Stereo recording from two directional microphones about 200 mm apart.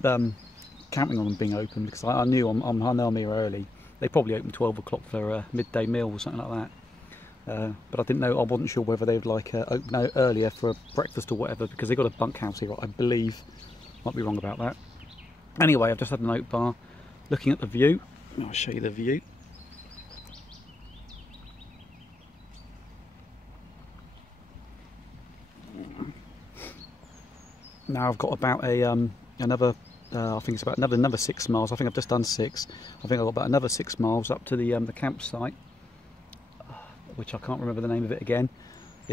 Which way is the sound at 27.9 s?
15° left (ahead or behind).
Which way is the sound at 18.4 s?
35° left (ahead or behind).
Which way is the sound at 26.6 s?
10° left (ahead or behind).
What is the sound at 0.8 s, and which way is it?
Speech, 15° left (ahead or behind).